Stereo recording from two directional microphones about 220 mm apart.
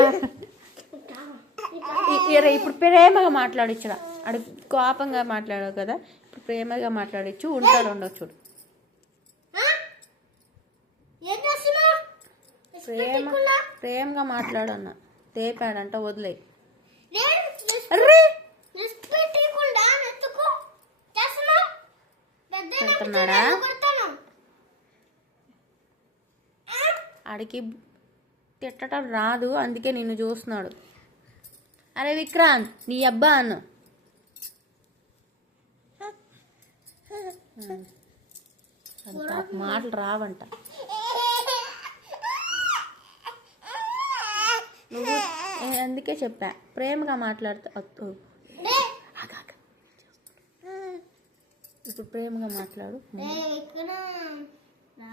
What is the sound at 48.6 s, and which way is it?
Babbling, 25° right (ahead or behind).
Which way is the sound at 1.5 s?
Centre (ahead or behind).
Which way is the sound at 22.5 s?
25° right (ahead or behind).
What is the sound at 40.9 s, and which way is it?
Laughter, 20° right (ahead or behind).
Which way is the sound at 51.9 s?
20° right (ahead or behind).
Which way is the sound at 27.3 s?
Centre (ahead or behind).